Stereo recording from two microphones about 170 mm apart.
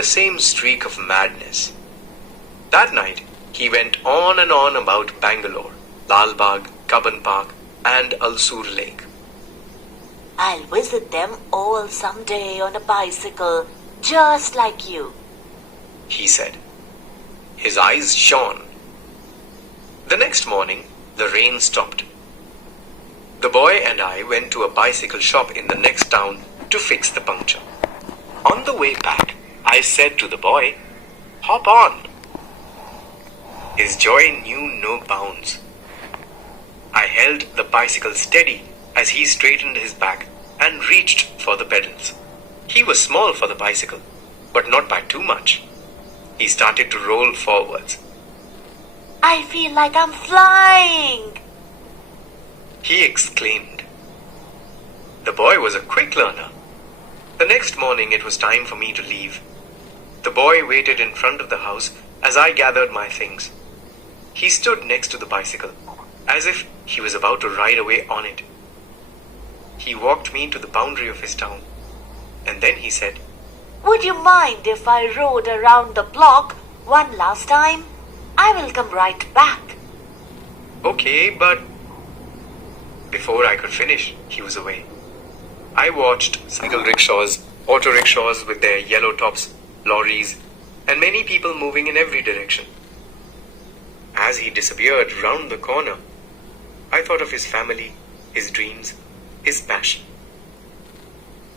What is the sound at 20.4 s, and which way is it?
Speech, 10° left (ahead or behind).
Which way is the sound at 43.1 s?
10° left (ahead or behind).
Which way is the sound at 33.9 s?
5° left (ahead or behind).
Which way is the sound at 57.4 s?
15° left (ahead or behind).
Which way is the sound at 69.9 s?
10° left (ahead or behind).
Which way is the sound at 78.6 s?
15° left (ahead or behind).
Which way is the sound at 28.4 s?
Centre (ahead or behind).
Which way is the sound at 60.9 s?
15° left (ahead or behind).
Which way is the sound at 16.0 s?
90° left.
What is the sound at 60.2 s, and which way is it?
Speech, 15° left (ahead or behind).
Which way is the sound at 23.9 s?
15° left (ahead or behind).